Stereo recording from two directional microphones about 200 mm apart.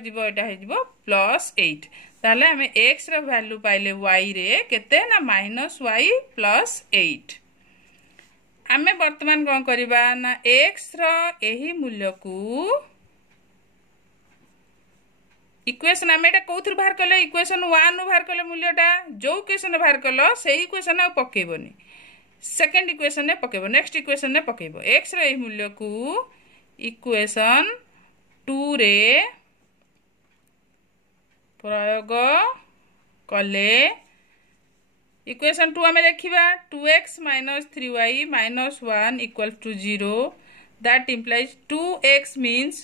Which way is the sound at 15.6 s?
45° left (ahead or behind).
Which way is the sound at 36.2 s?
50° left (ahead or behind).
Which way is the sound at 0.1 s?
45° left (ahead or behind).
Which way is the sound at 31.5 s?
45° left (ahead or behind).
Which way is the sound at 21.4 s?
45° left (ahead or behind).